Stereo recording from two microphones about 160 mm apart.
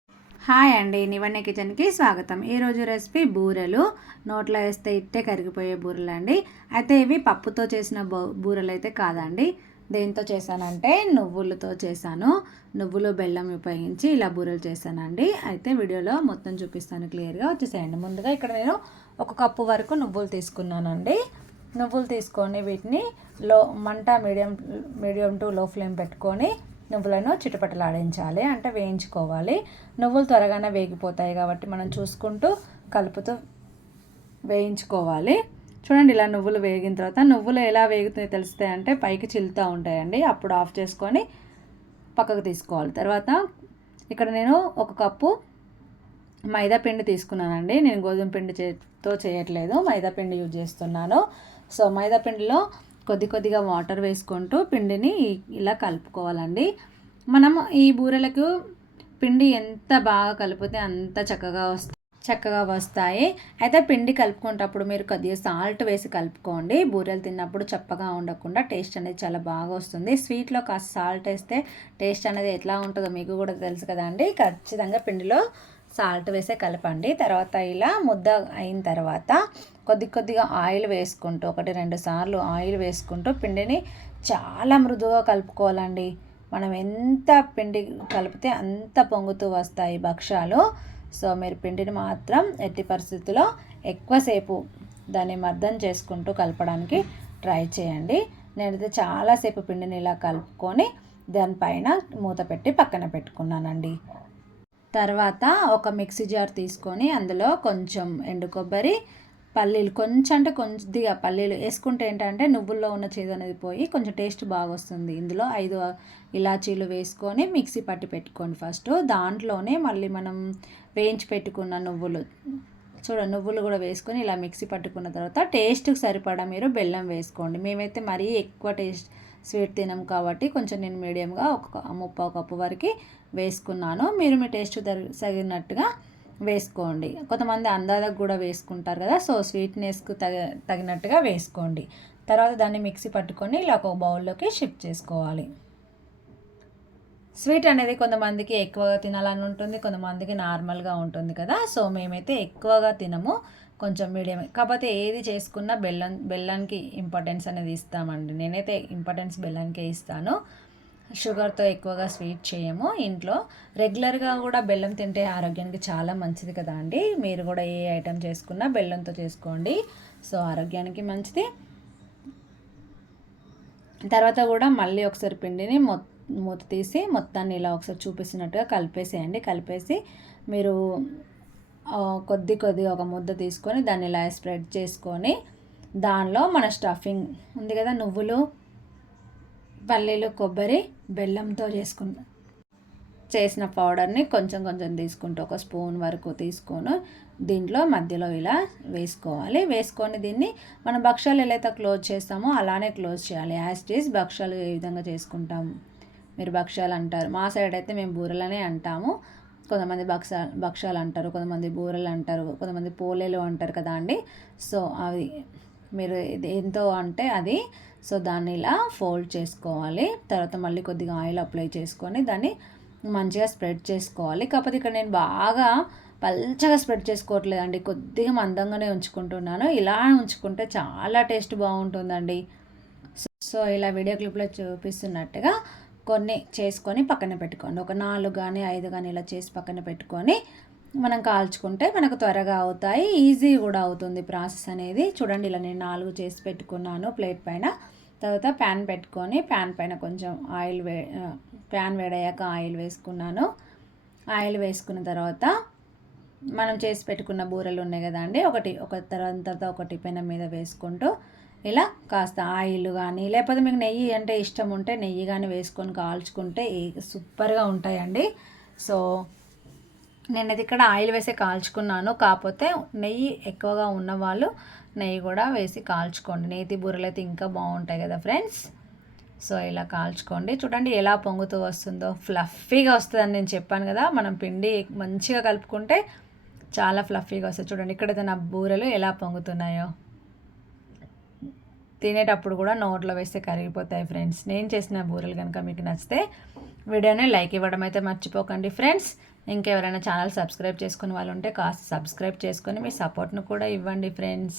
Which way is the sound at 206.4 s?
15° right (ahead or behind).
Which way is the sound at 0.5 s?
15° right (ahead or behind).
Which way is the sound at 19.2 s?
15° right (ahead or behind).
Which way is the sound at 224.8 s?
10° right (ahead or behind).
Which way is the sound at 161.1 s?
10° right (ahead or behind).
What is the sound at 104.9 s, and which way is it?
A woman's voice, 20° right (ahead or behind).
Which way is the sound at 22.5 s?
15° right (ahead or behind).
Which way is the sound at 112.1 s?
45° left (ahead or behind).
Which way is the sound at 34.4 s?
20° right (ahead or behind).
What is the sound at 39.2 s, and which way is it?
A woman's voice, 45° left (ahead or behind).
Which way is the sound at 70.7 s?
15° right (ahead or behind).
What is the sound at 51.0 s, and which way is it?
A woman's voice, 40° right (ahead or behind).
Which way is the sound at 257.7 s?
10° right (ahead or behind).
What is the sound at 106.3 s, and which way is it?
Speech, 40° right (ahead or behind).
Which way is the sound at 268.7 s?
10° right (ahead or behind).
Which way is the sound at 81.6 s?
5° right (ahead or behind).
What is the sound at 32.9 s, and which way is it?
A woman's voice, 10° right (ahead or behind).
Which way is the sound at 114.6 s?
10° right (ahead or behind).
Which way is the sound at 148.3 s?
40° right (ahead or behind).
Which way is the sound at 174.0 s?
10° right (ahead or behind).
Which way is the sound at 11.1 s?
10° right (ahead or behind).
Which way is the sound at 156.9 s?
35° right (ahead or behind).